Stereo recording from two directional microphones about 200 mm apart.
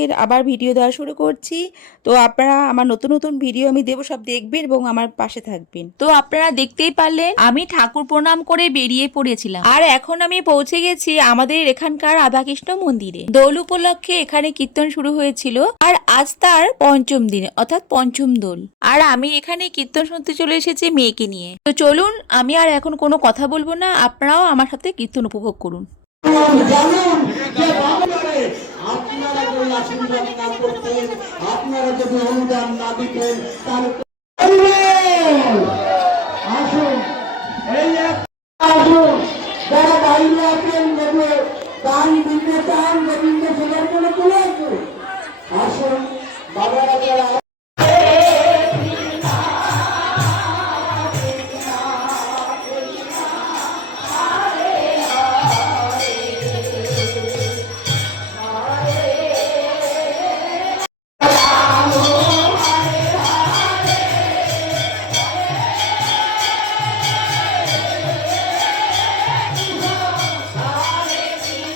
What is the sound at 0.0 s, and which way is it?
Speech, 50° left (ahead or behind).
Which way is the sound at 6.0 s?
35° left (ahead or behind).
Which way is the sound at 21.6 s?
40° left (ahead or behind).